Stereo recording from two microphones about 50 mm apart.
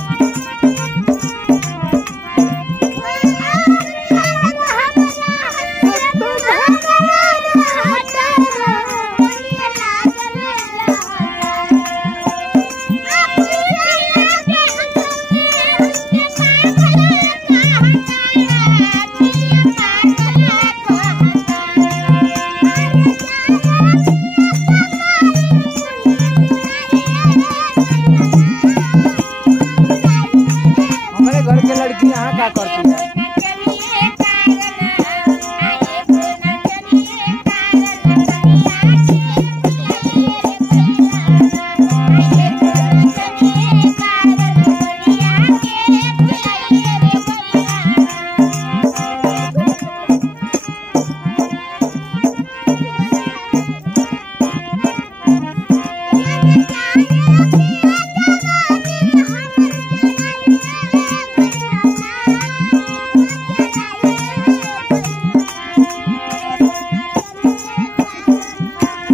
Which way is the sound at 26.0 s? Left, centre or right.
Right.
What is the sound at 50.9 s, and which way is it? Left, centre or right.
Music, right.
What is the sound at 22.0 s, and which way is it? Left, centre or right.
Music, centre.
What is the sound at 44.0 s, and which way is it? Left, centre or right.
Music, right.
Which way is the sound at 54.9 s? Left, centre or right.
Left.